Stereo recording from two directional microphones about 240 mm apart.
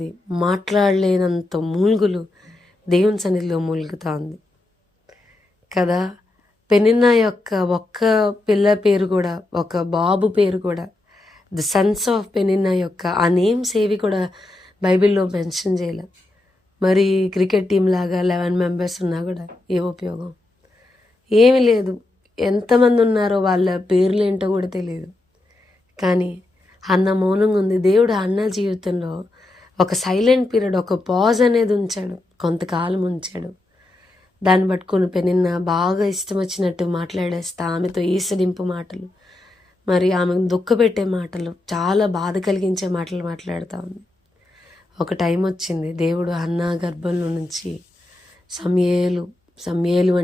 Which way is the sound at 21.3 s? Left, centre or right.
Centre.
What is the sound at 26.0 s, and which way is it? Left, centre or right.
Speech, centre.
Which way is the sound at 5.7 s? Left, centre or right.
Centre.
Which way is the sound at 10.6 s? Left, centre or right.
Centre.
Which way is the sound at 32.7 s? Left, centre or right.
Right.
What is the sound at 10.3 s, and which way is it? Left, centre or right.
Speech, right.